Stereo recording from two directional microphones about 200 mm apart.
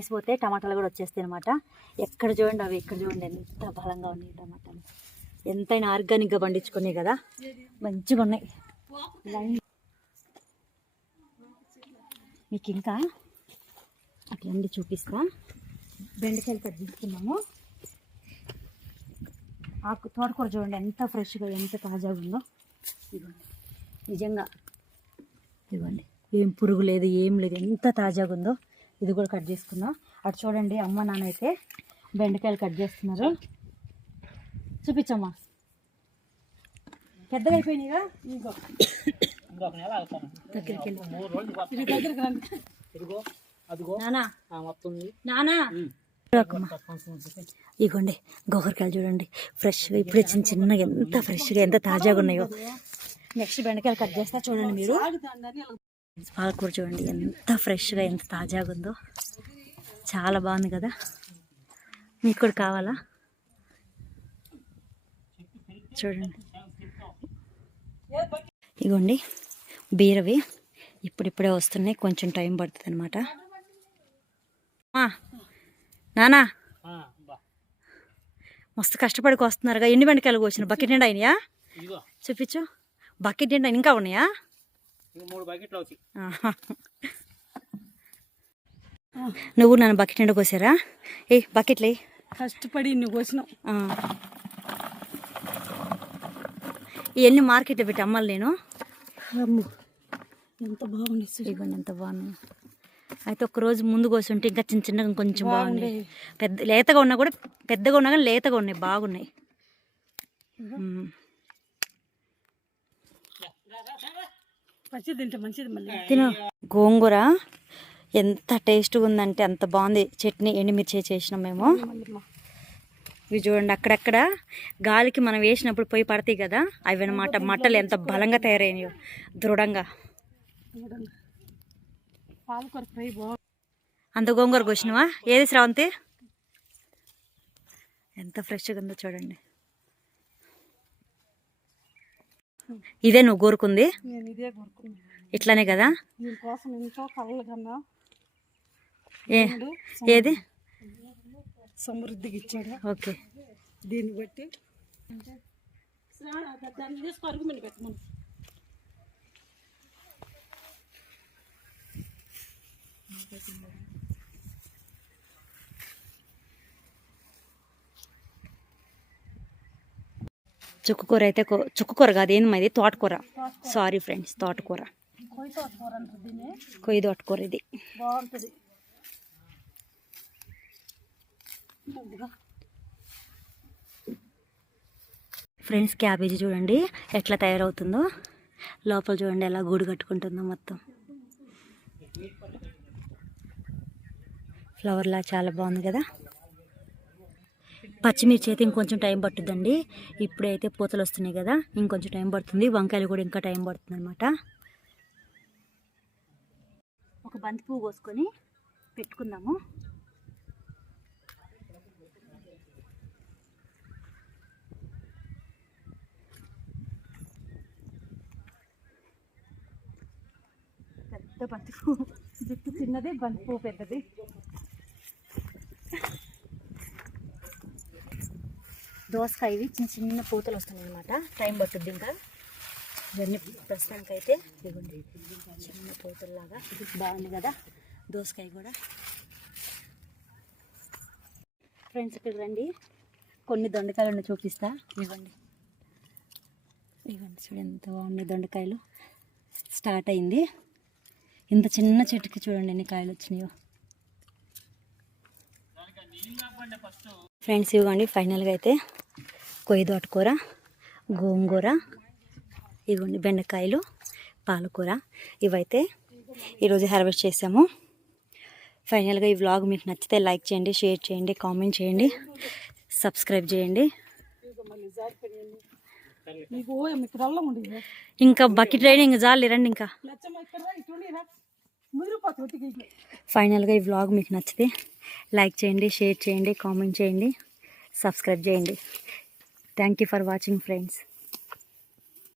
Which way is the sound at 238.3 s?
60° left (ahead or behind).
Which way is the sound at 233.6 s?
55° left (ahead or behind).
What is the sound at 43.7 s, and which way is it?
Speech, 5° right (ahead or behind).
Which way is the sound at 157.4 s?
35° right (ahead or behind).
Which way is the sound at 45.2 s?
20° right (ahead or behind).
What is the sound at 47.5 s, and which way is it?
Speech, 20° right (ahead or behind).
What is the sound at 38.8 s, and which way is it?
Cough, 35° right (ahead or behind).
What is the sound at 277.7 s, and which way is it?
Speech, 5° left (ahead or behind).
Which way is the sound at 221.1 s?
Centre (ahead or behind).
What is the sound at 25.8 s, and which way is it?
Speech, 20° right (ahead or behind).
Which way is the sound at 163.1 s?
20° right (ahead or behind).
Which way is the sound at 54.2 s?
35° right (ahead or behind).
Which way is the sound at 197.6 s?
Centre (ahead or behind).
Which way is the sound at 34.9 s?
Centre (ahead or behind).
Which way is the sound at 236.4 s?
45° left (ahead or behind).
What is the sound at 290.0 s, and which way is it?
Speech, 10° right (ahead or behind).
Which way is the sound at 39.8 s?
Centre (ahead or behind).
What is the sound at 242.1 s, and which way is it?
Speech, centre (ahead or behind).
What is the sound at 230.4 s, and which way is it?
Speech, 40° left (ahead or behind).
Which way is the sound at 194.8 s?
10° right (ahead or behind).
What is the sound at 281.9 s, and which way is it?
Speech, 20° right (ahead or behind).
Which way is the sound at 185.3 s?
Centre (ahead or behind).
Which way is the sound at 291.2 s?
10° right (ahead or behind).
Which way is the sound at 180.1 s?
Centre (ahead or behind).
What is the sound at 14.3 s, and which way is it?
Speech, 20° right (ahead or behind).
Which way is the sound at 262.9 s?
5° right (ahead or behind).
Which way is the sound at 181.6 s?
10° left (ahead or behind).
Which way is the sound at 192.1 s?
5° left (ahead or behind).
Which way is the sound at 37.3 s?
25° right (ahead or behind).